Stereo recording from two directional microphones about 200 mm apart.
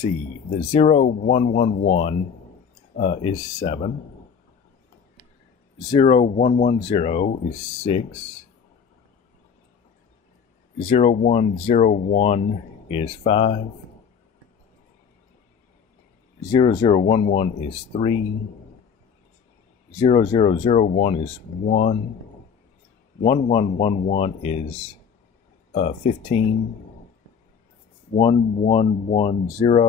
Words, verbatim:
see, the zero, one, one, one uh, is seven. zero, one, one, zero is six. zero, one, zero, one is five. zero, zero, one, one is three. zero, zero, zero, one is one. one, one, one, one is uh, fifteen. one, one, one, zero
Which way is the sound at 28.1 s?
25° left (ahead or behind).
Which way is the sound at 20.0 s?
25° left (ahead or behind).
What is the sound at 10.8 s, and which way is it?
Speech, 30° left (ahead or behind).